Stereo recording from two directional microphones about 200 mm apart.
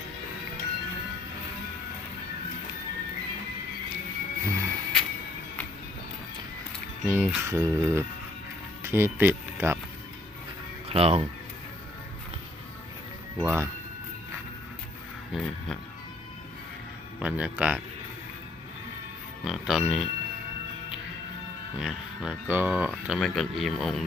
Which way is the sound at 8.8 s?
10° right (ahead or behind).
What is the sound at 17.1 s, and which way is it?
Speech, 5° right (ahead or behind).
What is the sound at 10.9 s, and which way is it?
Speech, 30° right (ahead or behind).